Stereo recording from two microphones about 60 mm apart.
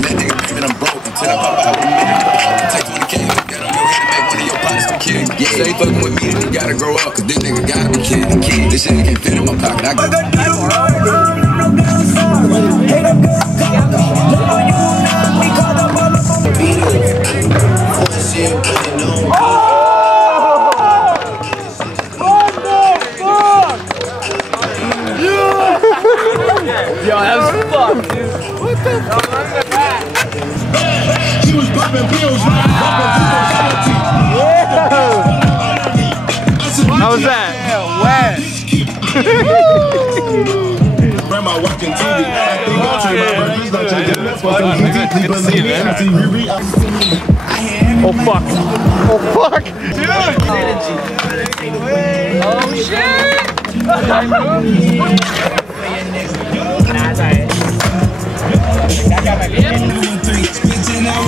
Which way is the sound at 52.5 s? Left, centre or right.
Centre.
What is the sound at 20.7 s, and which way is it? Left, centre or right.
Run, right.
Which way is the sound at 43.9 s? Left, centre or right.
Centre.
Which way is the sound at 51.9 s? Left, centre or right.
Centre.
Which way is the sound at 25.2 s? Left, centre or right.
Centre.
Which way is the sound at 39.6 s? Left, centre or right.
Centre.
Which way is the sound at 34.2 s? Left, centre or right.
Centre.